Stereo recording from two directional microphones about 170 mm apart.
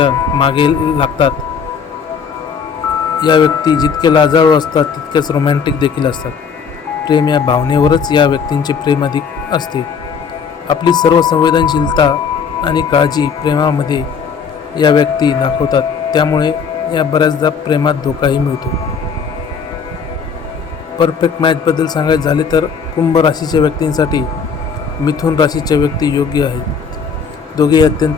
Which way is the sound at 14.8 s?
25° left (ahead or behind).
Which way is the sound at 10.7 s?
25° left (ahead or behind).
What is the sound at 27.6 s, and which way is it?
A man's voice, 25° left (ahead or behind).